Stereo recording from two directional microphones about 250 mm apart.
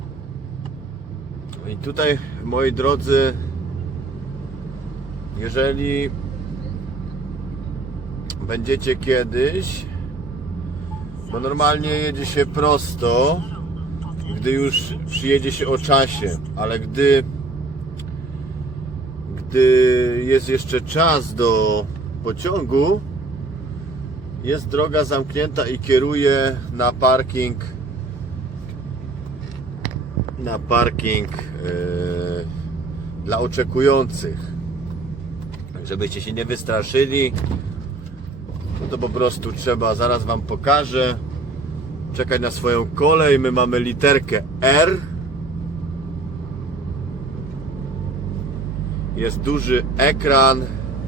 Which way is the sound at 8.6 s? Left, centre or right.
Centre.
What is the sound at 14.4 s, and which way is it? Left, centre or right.
Speech, centre.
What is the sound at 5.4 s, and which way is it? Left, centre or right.
Speech, centre.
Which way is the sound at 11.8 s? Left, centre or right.
Centre.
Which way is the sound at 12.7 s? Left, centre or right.
Left.